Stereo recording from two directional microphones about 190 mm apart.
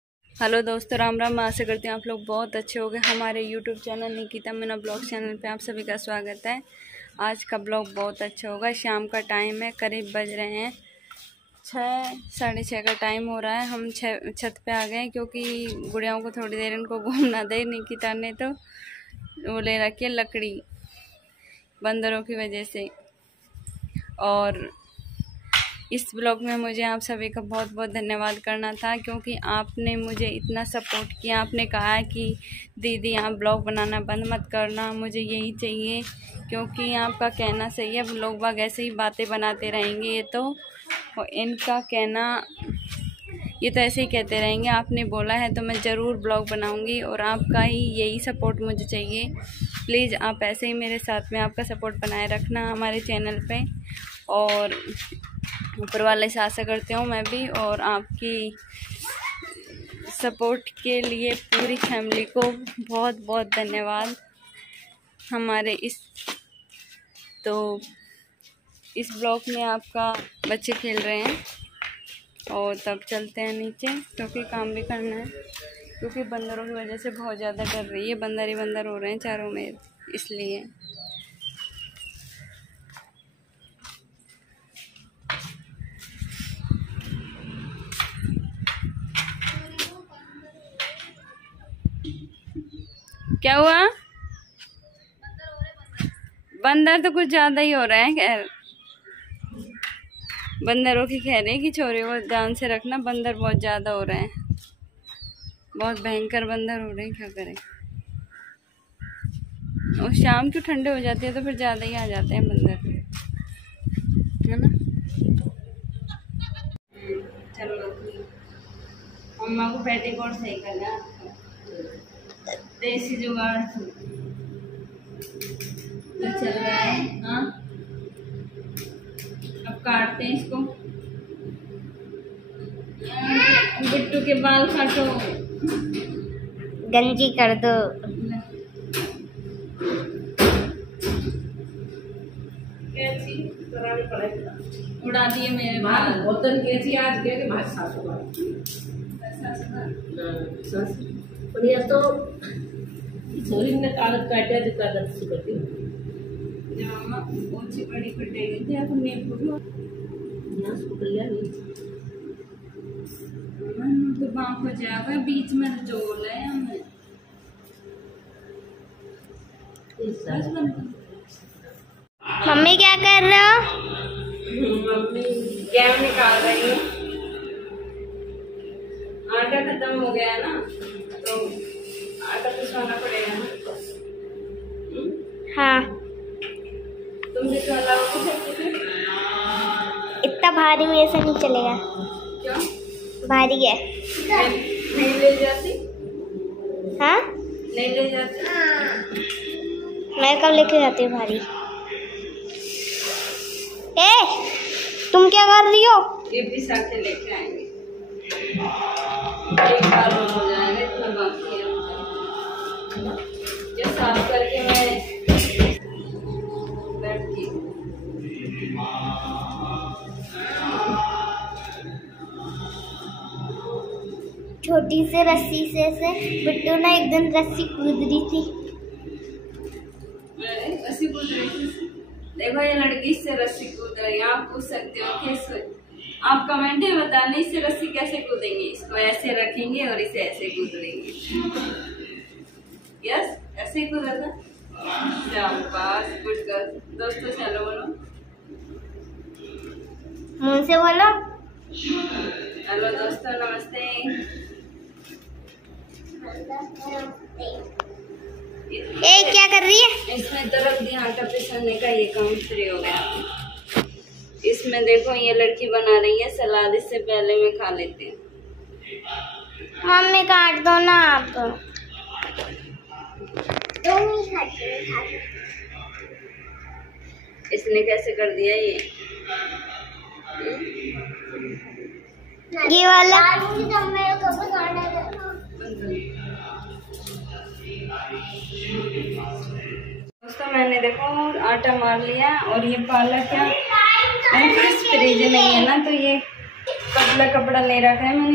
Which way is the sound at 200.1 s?
5° left (ahead or behind).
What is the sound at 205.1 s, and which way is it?
A woman's voice, 5° left (ahead or behind).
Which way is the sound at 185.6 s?
Centre (ahead or behind).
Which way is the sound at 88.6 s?
35° right (ahead or behind).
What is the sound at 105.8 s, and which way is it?
Speech, 5° right (ahead or behind).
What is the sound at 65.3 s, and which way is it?
A woman's voice, 5° left (ahead or behind).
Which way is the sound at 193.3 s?
Centre (ahead or behind).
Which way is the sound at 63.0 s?
10° left (ahead or behind).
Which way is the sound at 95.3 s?
65° left (ahead or behind).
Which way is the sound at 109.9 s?
5° right (ahead or behind).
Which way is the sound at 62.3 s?
30° right (ahead or behind).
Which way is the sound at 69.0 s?
15° left (ahead or behind).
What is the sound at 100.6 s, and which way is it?
Speech, 5° right (ahead or behind).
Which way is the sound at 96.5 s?
5° right (ahead or behind).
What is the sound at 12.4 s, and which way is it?
Speech, centre (ahead or behind).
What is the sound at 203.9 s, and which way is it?
Babbling, 5° left (ahead or behind).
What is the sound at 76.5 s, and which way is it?
Speech, centre (ahead or behind).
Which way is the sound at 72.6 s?
5° left (ahead or behind).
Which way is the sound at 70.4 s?
Centre (ahead or behind).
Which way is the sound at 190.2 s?
5° right (ahead or behind).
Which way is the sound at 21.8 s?
5° right (ahead or behind).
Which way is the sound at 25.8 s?
Centre (ahead or behind).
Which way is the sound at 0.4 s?
5° left (ahead or behind).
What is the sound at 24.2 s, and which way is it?
Speech, centre (ahead or behind).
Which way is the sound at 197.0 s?
Centre (ahead or behind).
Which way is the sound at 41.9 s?
10° left (ahead or behind).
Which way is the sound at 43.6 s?
5° left (ahead or behind).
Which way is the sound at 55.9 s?
5° left (ahead or behind).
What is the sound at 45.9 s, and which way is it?
A woman's voice, centre (ahead or behind).